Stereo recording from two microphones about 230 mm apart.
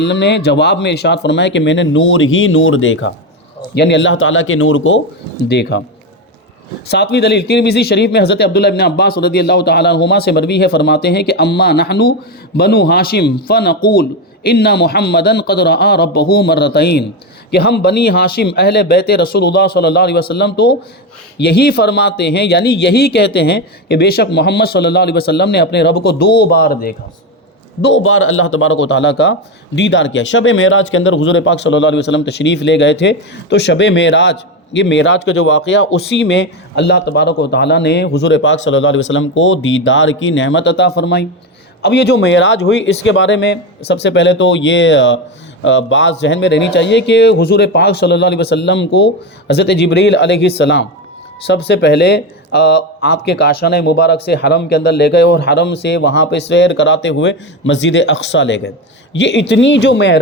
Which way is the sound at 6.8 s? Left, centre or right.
Left.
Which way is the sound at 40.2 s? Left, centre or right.
Left.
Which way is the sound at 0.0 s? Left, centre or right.
Left.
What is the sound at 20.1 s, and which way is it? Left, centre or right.
A man's voice, left.